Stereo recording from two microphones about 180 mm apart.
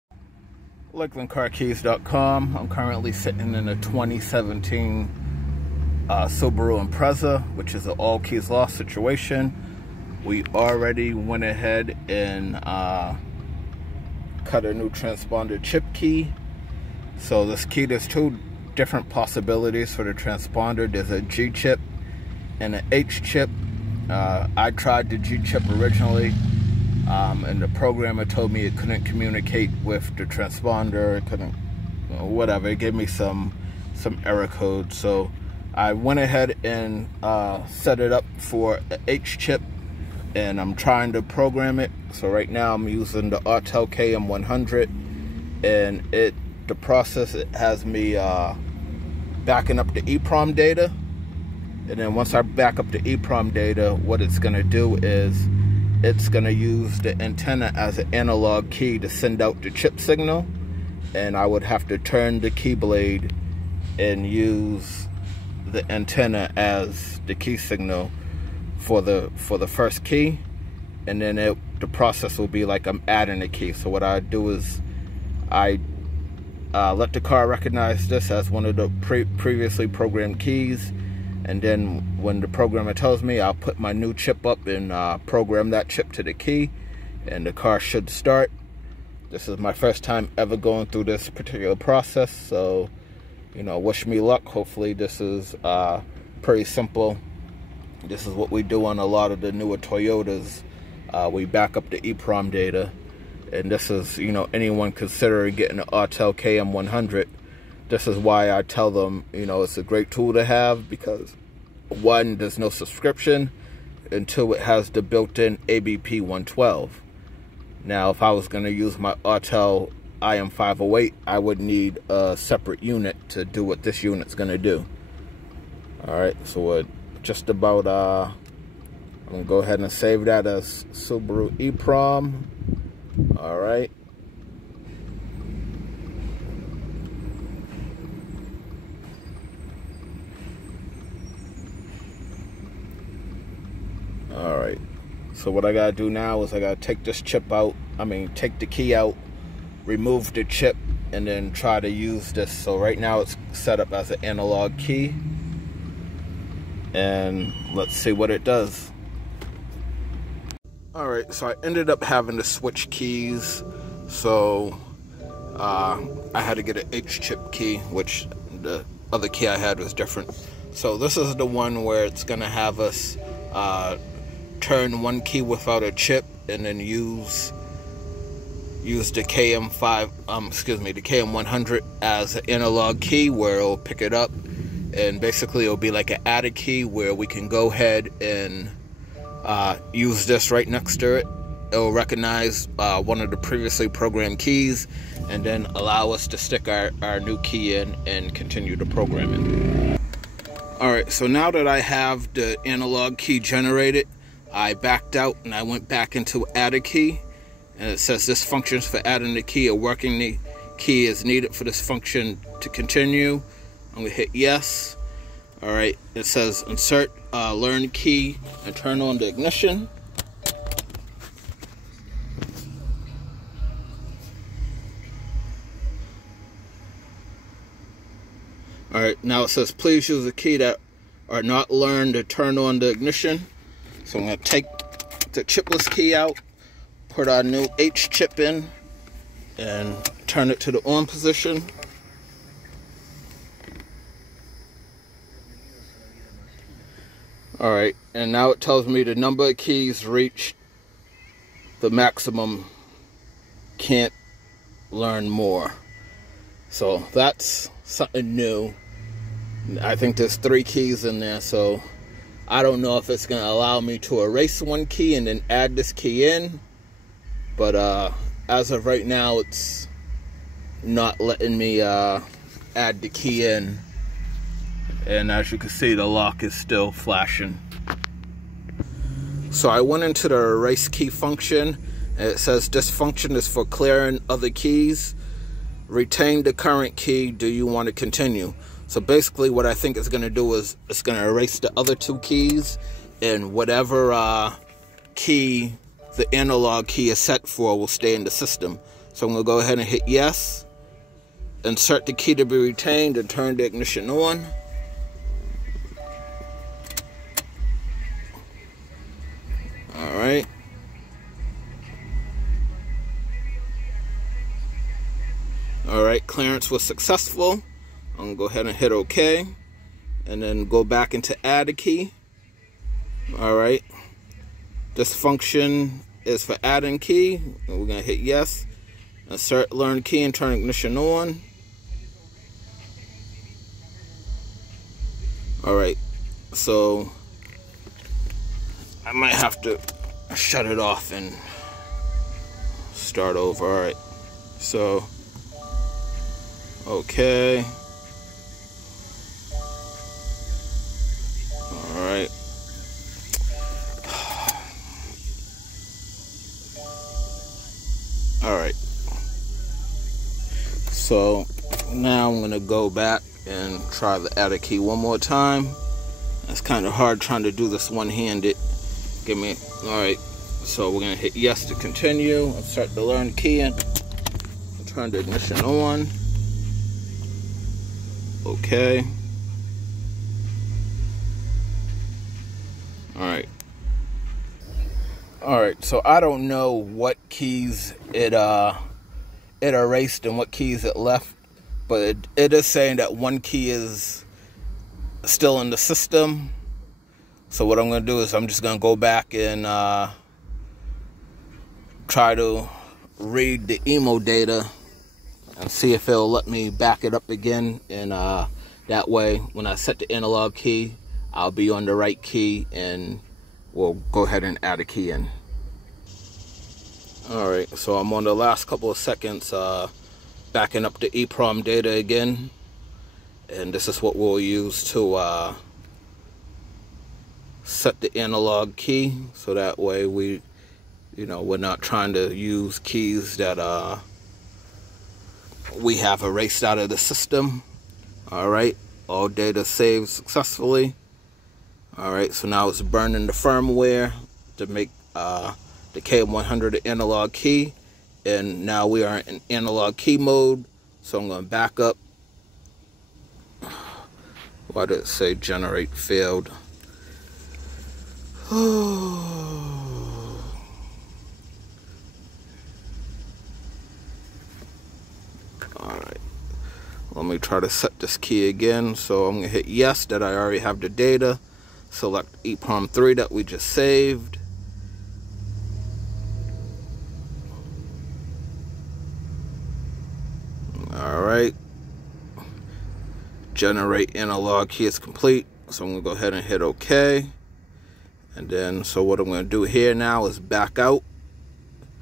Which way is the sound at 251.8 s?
10° right (ahead or behind).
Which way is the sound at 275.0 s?
10° right (ahead or behind).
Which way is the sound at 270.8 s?
15° right (ahead or behind).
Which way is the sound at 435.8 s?
25° right (ahead or behind).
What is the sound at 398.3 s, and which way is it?
Speech, 5° right (ahead or behind).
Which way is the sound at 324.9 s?
10° left (ahead or behind).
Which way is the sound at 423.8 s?
20° left (ahead or behind).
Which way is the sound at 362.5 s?
5° left (ahead or behind).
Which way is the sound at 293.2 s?
10° right (ahead or behind).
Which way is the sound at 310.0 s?
10° left (ahead or behind).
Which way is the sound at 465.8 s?
Centre (ahead or behind).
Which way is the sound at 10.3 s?
15° right (ahead or behind).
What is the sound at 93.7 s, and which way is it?
Speech, 5° left (ahead or behind).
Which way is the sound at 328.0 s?
10° left (ahead or behind).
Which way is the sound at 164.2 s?
15° left (ahead or behind).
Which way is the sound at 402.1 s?
5° right (ahead or behind).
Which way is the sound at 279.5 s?
15° left (ahead or behind).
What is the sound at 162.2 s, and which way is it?
Speech, 5° right (ahead or behind).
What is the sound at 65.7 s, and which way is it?
Speech, 5° left (ahead or behind).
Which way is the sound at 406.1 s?
5° left (ahead or behind).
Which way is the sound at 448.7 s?
15° left (ahead or behind).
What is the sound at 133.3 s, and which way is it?
Speech, 25° left (ahead or behind).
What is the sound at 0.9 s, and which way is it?
Speech, 10° left (ahead or behind).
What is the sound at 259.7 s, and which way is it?
Speech, 15° right (ahead or behind).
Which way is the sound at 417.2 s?
5° left (ahead or behind).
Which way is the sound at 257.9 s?
15° right (ahead or behind).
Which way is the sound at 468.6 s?
5° left (ahead or behind).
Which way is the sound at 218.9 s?
20° right (ahead or behind).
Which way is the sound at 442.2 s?
5° left (ahead or behind).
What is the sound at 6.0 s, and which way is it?
Speech, 10° left (ahead or behind).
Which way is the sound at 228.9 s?
15° right (ahead or behind).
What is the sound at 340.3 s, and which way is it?
Speech, 10° right (ahead or behind).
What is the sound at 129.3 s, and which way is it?
Speech, 30° left (ahead or behind).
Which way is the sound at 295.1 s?
15° right (ahead or behind).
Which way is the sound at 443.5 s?
Centre (ahead or behind).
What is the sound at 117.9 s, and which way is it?
Speech, 10° left (ahead or behind).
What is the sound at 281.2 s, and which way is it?
Speech, centre (ahead or behind).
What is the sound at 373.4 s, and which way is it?
Speech, 25° right (ahead or behind).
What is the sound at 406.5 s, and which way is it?
Speech, 20° left (ahead or behind).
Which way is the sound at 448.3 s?
Centre (ahead or behind).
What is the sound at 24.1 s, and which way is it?
Speech, 10° left (ahead or behind).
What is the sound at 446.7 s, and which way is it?
Speech, 15° left (ahead or behind).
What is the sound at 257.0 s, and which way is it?
Speech, 15° right (ahead or behind).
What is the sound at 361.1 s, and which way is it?
Speech, 25° left (ahead or behind).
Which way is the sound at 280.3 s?
5° right (ahead or behind).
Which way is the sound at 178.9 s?
5° right (ahead or behind).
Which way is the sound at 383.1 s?
5° right (ahead or behind).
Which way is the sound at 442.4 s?
10° right (ahead or behind).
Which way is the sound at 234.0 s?
15° right (ahead or behind).